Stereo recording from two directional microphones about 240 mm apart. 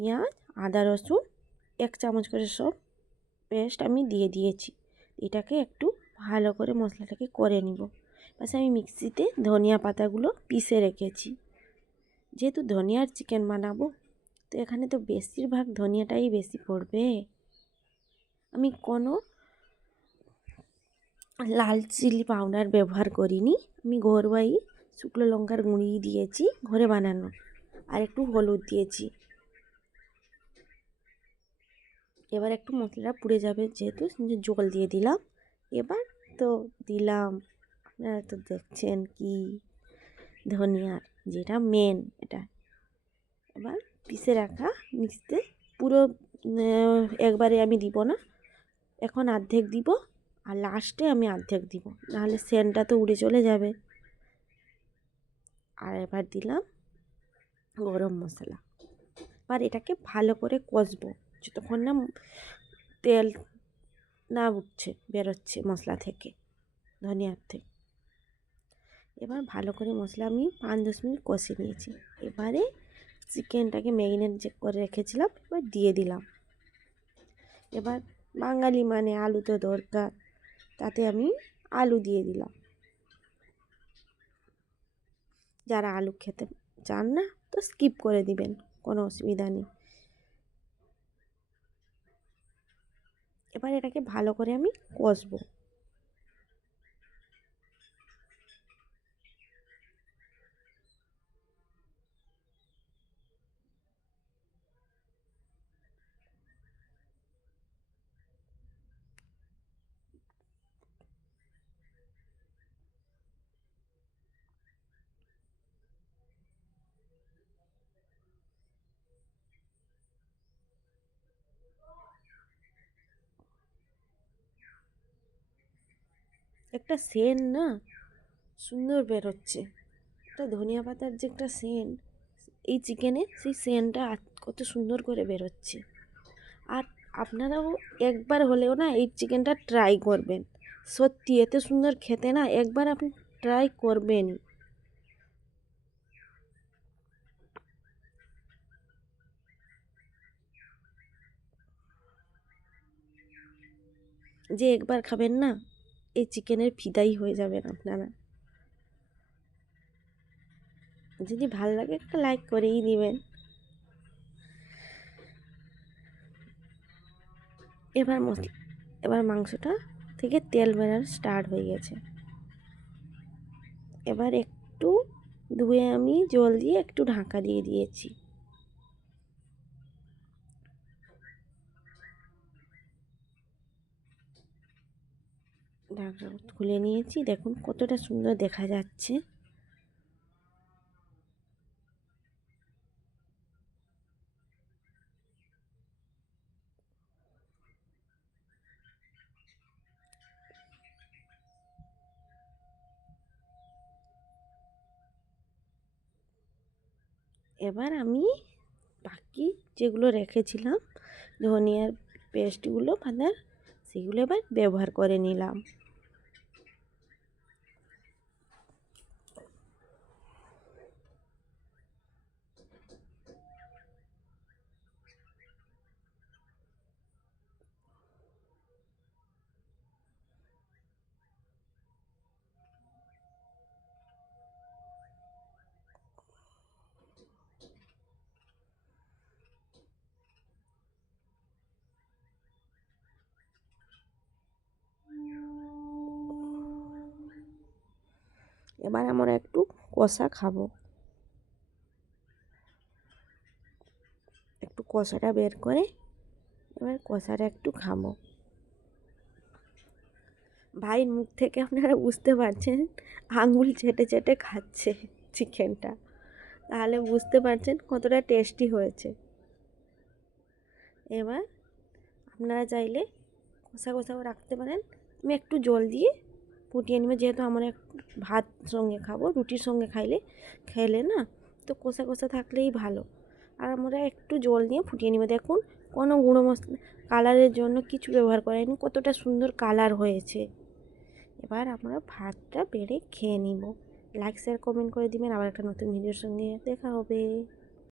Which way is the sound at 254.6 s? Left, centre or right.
Centre.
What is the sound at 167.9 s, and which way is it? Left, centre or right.
Speech, centre.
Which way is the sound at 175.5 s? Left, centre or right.
Centre.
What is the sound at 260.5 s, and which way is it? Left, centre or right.
Speech, centre.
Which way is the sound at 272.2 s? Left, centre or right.
Centre.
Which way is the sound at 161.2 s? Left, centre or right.
Centre.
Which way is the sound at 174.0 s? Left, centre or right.
Centre.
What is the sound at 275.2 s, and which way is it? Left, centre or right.
Speech, centre.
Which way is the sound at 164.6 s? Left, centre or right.
Centre.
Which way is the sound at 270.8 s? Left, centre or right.
Centre.